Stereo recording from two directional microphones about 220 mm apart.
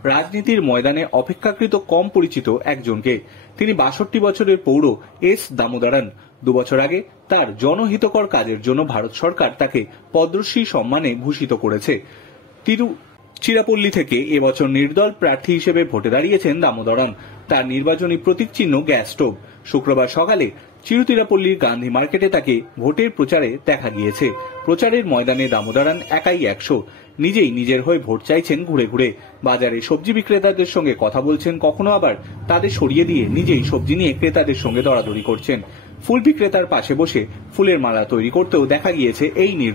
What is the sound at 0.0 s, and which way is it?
Speech, 45° left (ahead or behind).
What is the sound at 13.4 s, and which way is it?
A man's voice, 45° left (ahead or behind).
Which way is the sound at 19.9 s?
40° left (ahead or behind).